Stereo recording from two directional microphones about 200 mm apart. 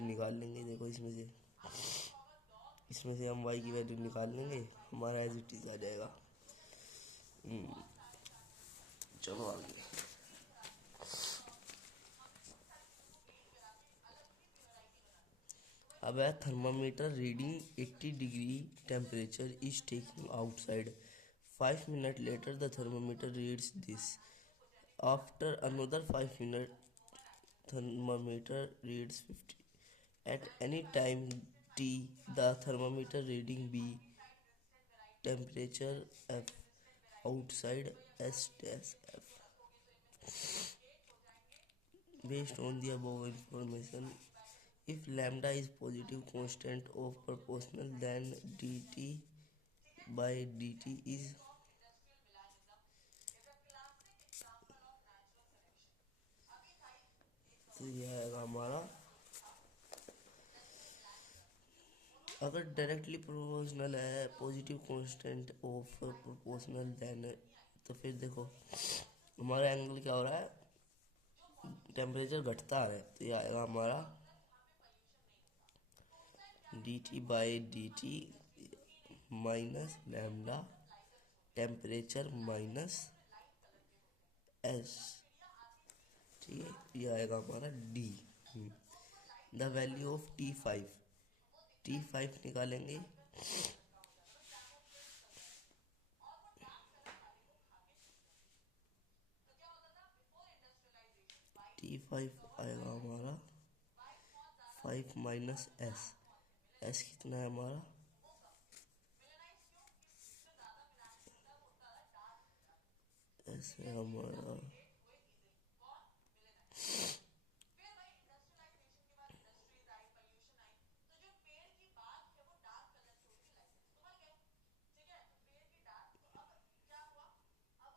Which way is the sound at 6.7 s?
35° left (ahead or behind).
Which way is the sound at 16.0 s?
40° left (ahead or behind).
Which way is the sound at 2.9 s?
35° left (ahead or behind).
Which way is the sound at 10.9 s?
20° left (ahead or behind).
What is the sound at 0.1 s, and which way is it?
Snort, 35° left (ahead or behind).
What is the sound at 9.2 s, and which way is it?
Speech, 15° left (ahead or behind).